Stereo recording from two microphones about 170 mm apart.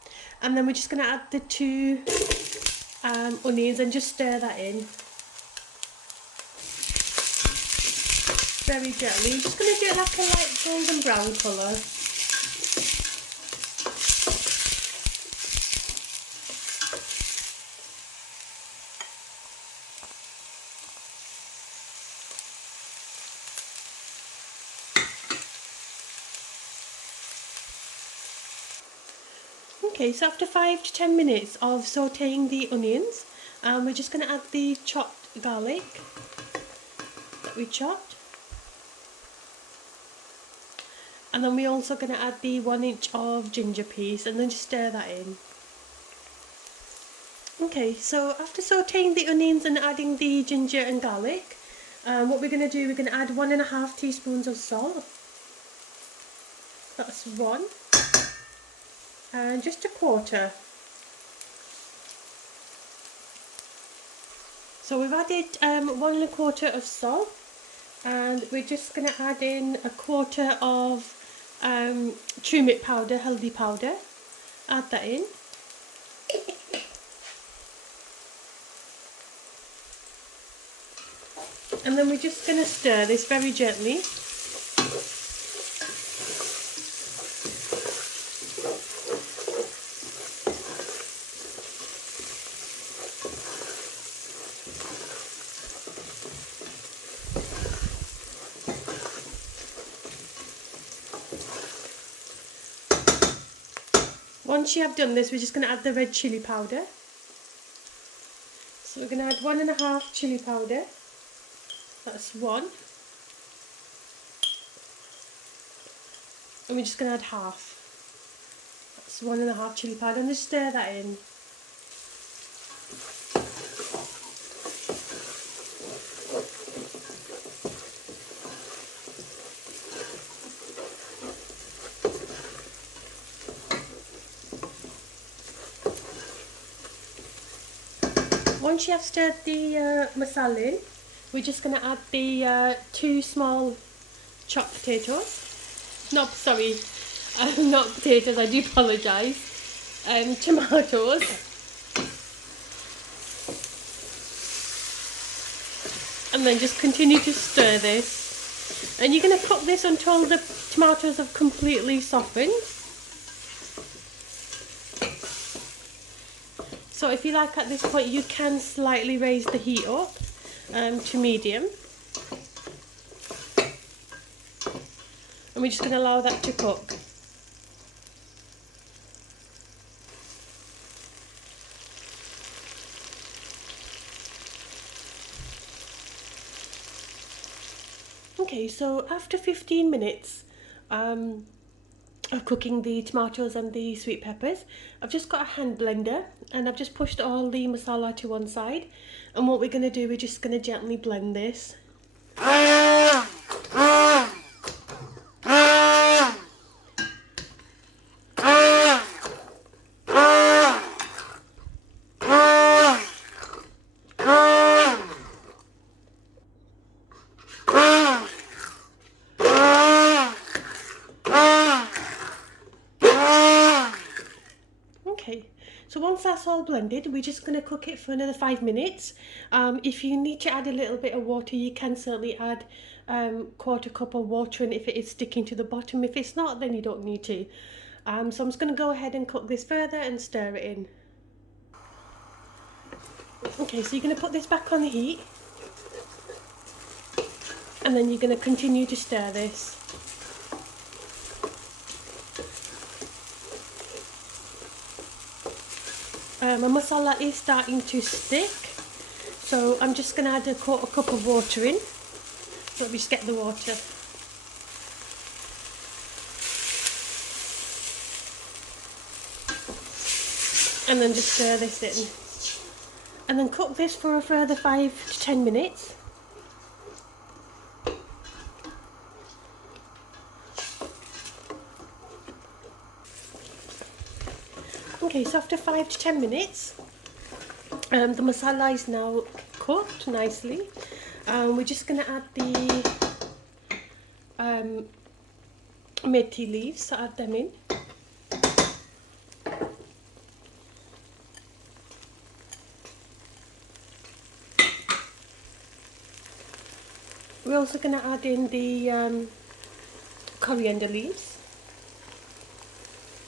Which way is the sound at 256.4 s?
40° right (ahead or behind).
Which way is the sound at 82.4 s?
55° right (ahead or behind).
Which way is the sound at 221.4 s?
5° right (ahead or behind).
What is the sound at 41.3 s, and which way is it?
Speech, 45° right (ahead or behind).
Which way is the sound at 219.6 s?
15° right (ahead or behind).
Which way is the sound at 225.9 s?
45° right (ahead or behind).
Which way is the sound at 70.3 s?
40° right (ahead or behind).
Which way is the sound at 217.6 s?
10° right (ahead or behind).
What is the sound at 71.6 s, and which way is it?
Speech, 50° right (ahead or behind).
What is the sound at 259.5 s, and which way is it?
Speech, 45° right (ahead or behind).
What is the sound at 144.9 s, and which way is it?
Speech, 50° right (ahead or behind).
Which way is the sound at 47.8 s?
50° right (ahead or behind).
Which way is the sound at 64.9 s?
50° right (ahead or behind).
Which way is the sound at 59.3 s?
90° right.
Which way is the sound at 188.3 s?
40° right (ahead or behind).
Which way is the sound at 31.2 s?
55° right (ahead or behind).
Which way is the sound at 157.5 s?
50° right (ahead or behind).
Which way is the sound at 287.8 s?
45° right (ahead or behind).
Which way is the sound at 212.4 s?
20° right (ahead or behind).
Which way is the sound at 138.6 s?
50° right (ahead or behind).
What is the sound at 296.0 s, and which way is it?
Speech, 40° right (ahead or behind).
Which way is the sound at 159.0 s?
45° right (ahead or behind).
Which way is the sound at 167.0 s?
35° right (ahead or behind).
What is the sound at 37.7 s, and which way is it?
Speech, 40° right (ahead or behind).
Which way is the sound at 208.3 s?
10° right (ahead or behind).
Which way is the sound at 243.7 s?
40° right (ahead or behind).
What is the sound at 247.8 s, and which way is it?
Speech, 40° right (ahead or behind).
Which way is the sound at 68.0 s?
50° right (ahead or behind).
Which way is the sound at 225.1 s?
50° right (ahead or behind).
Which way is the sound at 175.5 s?
35° right (ahead or behind).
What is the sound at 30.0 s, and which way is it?
Speech, 40° right (ahead or behind).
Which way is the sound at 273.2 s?
40° right (ahead or behind).